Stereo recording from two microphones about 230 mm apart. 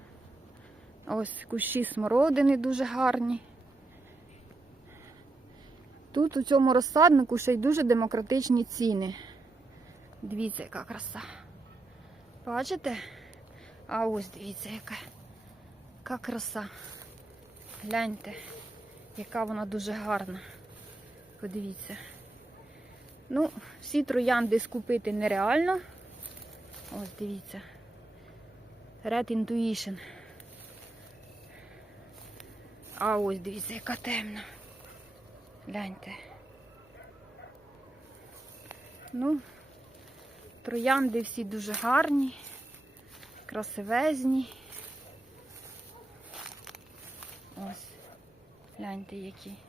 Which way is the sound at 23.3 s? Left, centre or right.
Centre.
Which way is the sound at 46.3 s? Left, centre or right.
Centre.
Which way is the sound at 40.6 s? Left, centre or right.
Centre.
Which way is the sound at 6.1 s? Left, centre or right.
Centre.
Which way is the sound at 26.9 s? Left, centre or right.
Centre.